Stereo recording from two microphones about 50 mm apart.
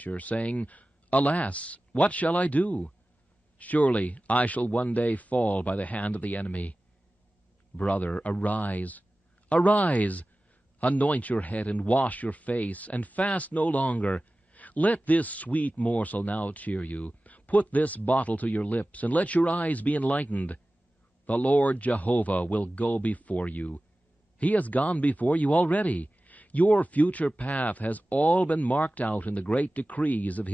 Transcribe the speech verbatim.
saying, Alas, what shall I do? Surely I shall one day fall by the hand of the enemy. Brother, arise, arise, anoint your head and wash your face, and fast no longer. Let this sweet morsel now cheer you. Put this bottle to your lips, and let your eyes be enlightened. The Lord Jehovah will go before you. He has gone before you already. Your future path has all been marked out in the great decrees of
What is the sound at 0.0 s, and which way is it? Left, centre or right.
Speech, left.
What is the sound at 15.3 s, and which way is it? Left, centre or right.
Speech, left.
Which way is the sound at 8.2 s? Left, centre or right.
Left.